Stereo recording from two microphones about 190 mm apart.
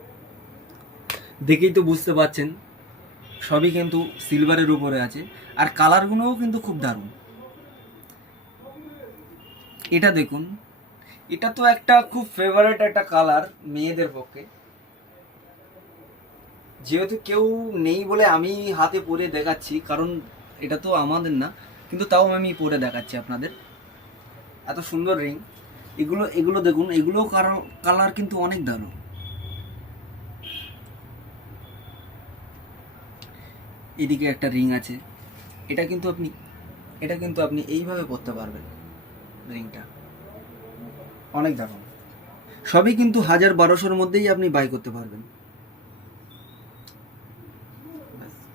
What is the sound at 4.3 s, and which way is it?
A man's voice, 70° right (ahead or behind).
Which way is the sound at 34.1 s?
80° right.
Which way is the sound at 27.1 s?
65° right (ahead or behind).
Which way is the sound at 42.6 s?
60° right (ahead or behind).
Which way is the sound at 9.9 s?
75° right (ahead or behind).